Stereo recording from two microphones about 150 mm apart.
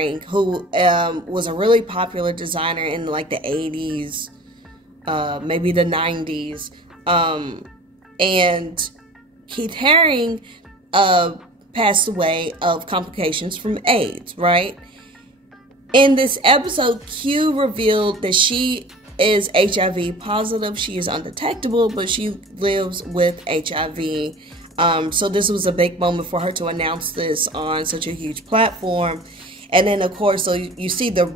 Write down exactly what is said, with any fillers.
who um, was a really popular designer in like the eighties, uh, maybe the nineties. Um, and Keith Haring uh, passed away of complications from AIDS, right? In this episode, Q revealed that she is H I V positive. She is undetectable, but she lives with H I V. Um, so this was a big moment for her to announce this on such a huge platform. And then, of course, so you, you see the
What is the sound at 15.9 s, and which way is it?
A woman's voice, 35° right (ahead or behind).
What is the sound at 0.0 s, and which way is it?
Speech, 35° right (ahead or behind).